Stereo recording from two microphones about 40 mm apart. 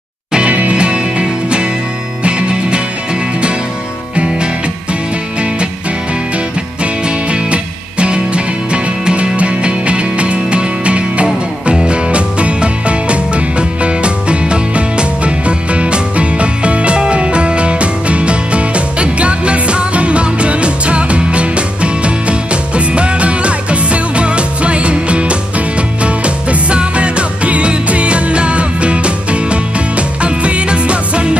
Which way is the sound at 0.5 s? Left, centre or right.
Right.